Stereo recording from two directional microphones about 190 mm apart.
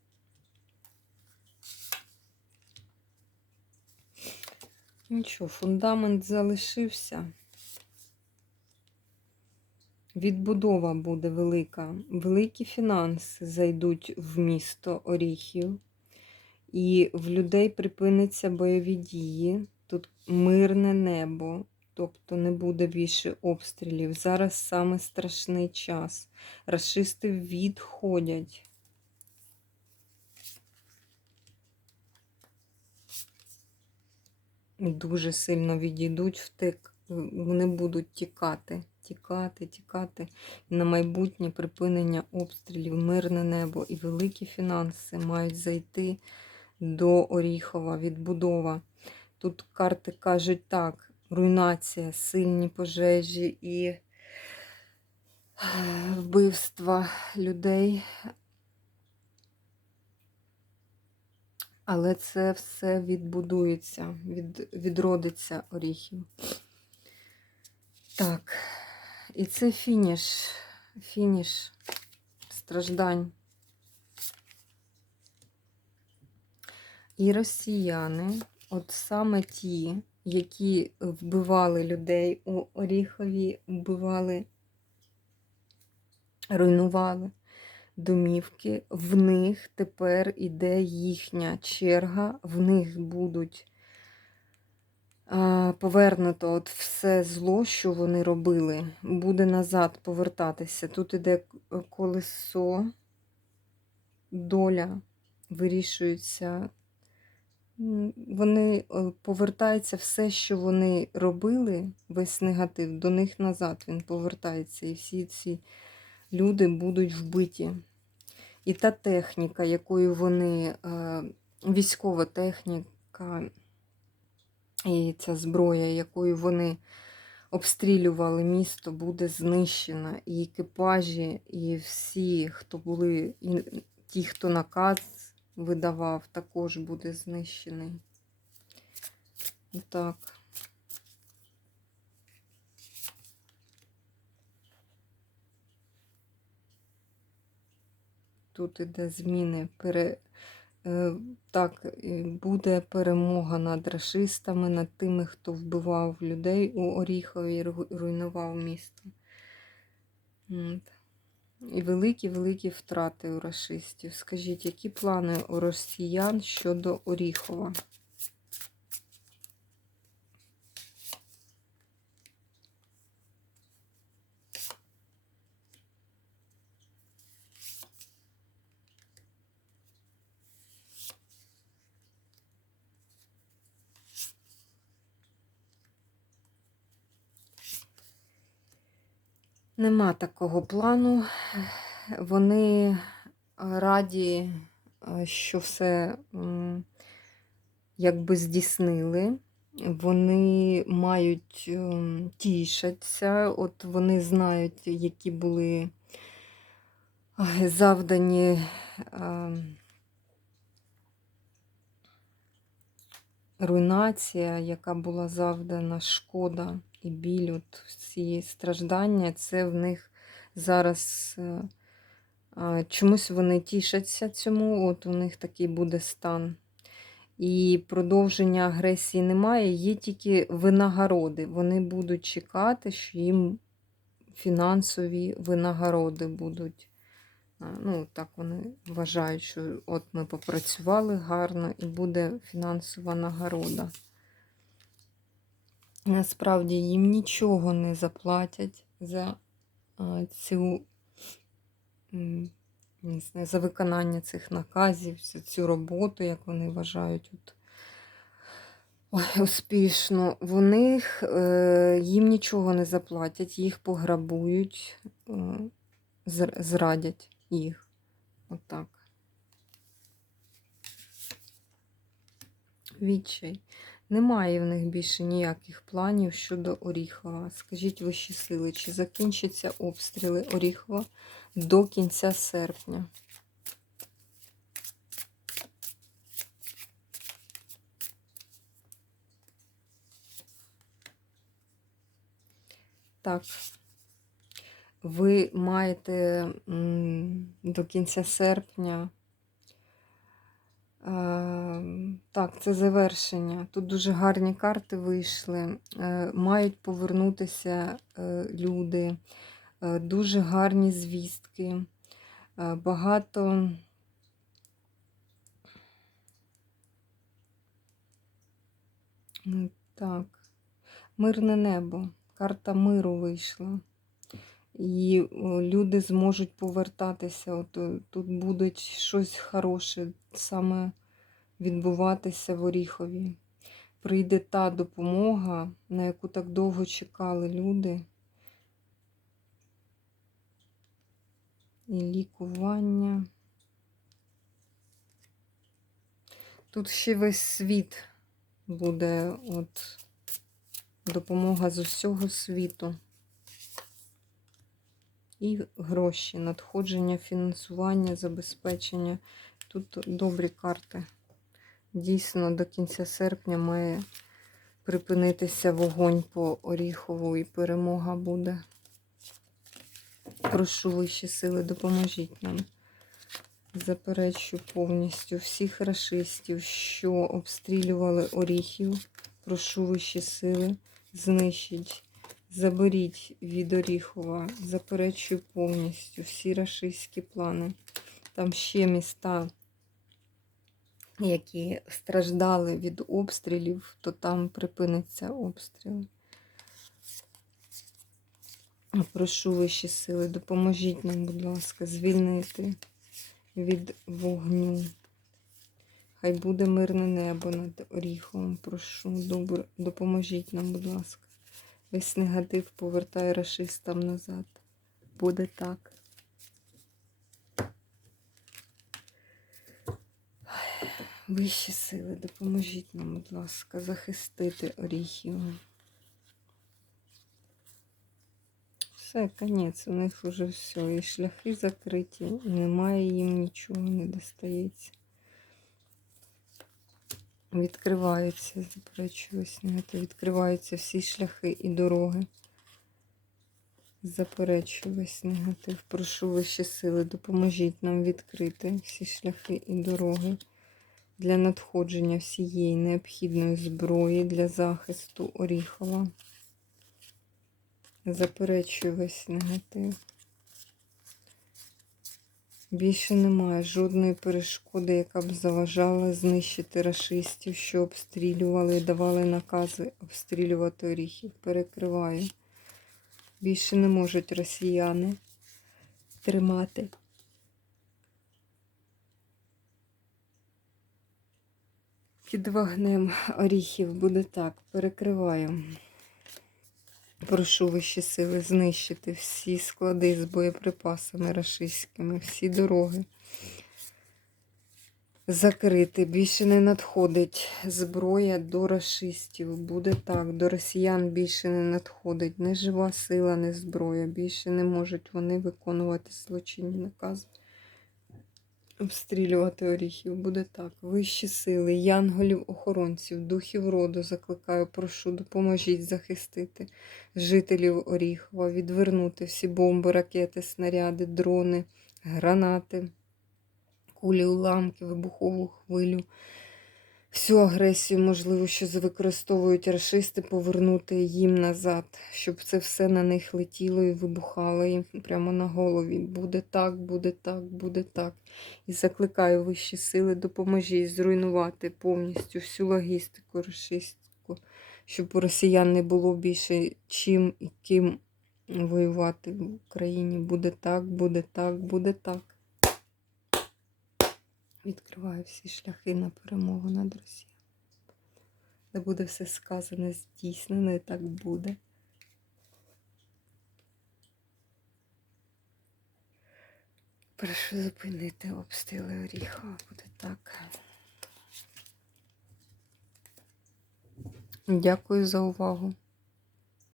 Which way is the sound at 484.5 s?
35° left (ahead or behind).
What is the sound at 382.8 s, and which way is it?
Speech, 35° left (ahead or behind).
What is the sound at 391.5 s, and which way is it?
Speech, centre (ahead or behind).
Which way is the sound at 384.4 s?
15° left (ahead or behind).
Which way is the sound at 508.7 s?
35° left (ahead or behind).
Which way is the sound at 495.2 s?
40° left (ahead or behind).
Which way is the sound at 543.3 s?
30° left (ahead or behind).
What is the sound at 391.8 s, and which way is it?
Speech, 20° left (ahead or behind).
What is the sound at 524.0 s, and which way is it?
Speech, 45° left (ahead or behind).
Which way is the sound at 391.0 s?
20° left (ahead or behind).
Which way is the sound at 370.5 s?
25° left (ahead or behind).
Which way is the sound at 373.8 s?
30° left (ahead or behind).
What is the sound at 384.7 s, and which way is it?
Speech, 35° left (ahead or behind).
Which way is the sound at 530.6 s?
45° left (ahead or behind).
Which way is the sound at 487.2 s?
40° left (ahead or behind).